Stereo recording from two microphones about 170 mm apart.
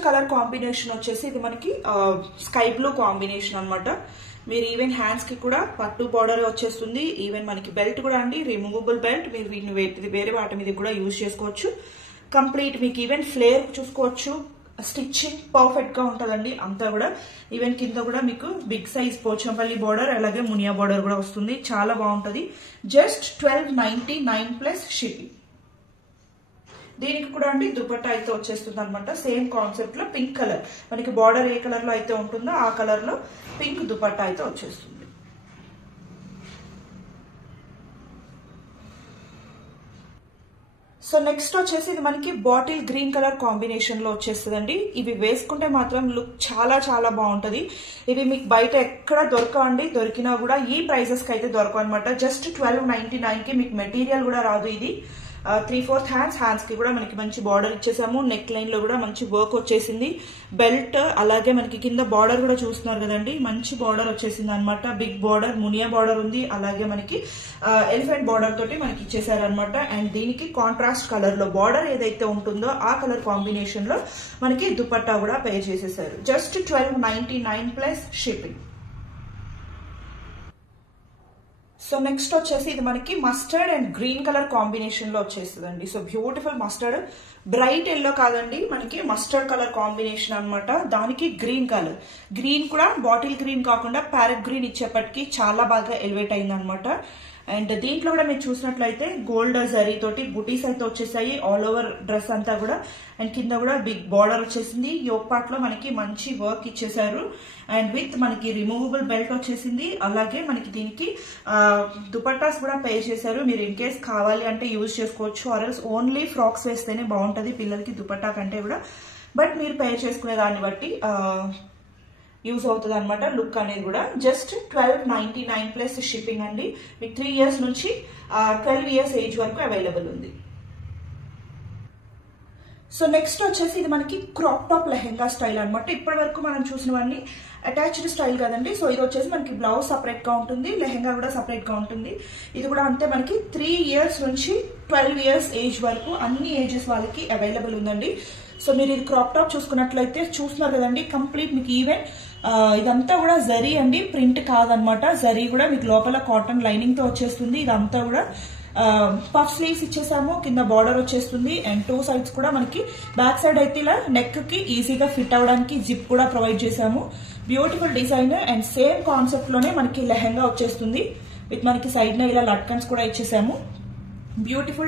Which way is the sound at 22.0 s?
10° right (ahead or behind).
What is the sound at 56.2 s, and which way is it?
A woman's voice, 20° right (ahead or behind).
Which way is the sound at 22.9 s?
30° right (ahead or behind).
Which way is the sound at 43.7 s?
35° right (ahead or behind).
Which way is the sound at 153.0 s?
35° right (ahead or behind).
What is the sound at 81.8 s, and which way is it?
A woman's voice, 40° right (ahead or behind).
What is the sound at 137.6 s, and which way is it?
A woman's voice, 35° right (ahead or behind).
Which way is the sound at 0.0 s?
40° right (ahead or behind).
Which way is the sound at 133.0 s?
30° right (ahead or behind).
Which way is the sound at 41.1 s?
25° right (ahead or behind).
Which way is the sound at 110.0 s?
25° right (ahead or behind).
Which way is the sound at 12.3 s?
45° right (ahead or behind).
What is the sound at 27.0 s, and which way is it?
A woman's voice, 30° right (ahead or behind).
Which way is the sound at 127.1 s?
25° right (ahead or behind).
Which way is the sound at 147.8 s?
35° right (ahead or behind).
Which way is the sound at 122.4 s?
35° right (ahead or behind).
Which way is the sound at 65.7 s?
30° right (ahead or behind).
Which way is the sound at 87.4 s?
35° right (ahead or behind).